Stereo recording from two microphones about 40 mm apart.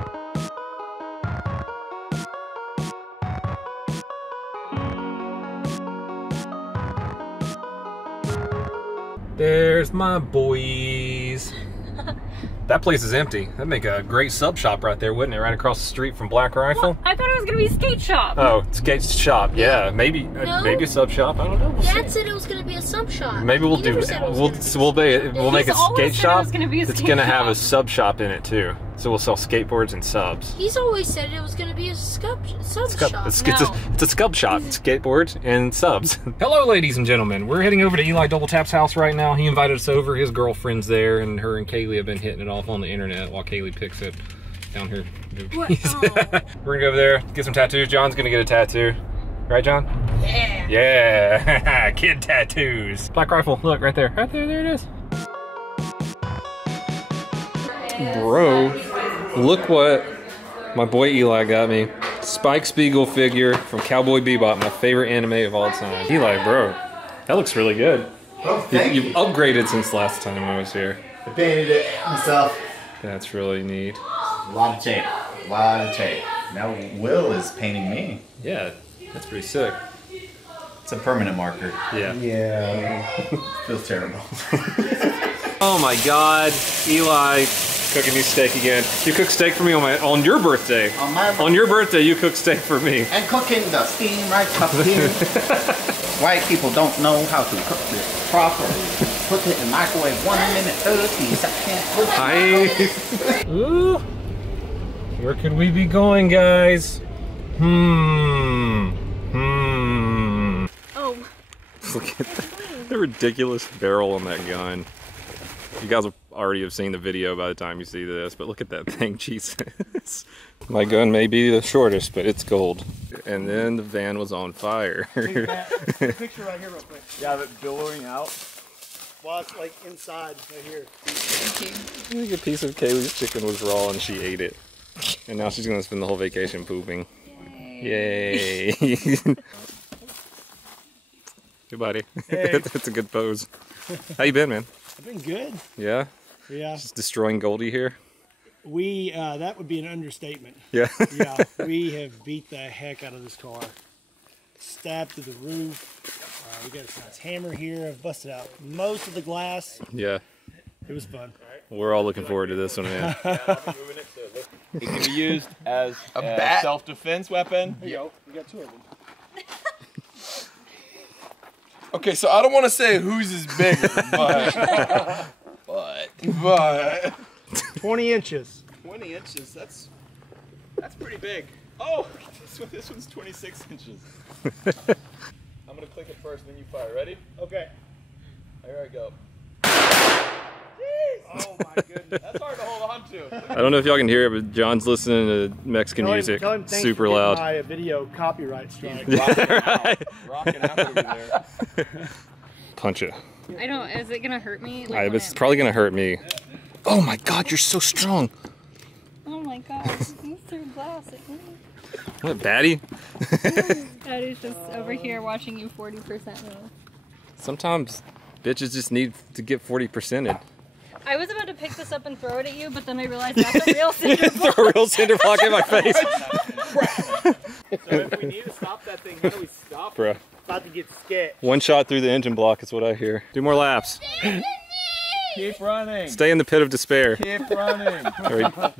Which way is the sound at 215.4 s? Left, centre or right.
Right.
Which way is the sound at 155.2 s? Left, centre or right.
Left.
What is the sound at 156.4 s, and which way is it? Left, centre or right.
Speech, left.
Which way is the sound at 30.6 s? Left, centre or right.
Centre.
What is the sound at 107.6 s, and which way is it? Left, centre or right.
Vehicle, centre.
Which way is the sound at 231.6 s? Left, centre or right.
Centre.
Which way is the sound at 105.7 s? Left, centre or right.
Centre.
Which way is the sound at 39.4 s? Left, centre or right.
Right.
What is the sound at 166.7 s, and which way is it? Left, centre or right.
Speech, right.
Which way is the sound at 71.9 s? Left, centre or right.
Centre.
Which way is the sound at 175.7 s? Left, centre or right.
Centre.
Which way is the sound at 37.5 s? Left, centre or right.
Right.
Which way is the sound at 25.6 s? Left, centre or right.
Left.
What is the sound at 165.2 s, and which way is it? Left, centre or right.
Speech, right.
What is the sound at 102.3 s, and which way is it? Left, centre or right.
Speech, centre.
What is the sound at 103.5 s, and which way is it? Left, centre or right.
Speech, centre.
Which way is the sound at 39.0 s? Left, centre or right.
Right.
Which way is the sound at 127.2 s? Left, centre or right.
Left.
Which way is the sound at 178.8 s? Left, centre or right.
Centre.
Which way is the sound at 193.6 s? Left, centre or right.
Centre.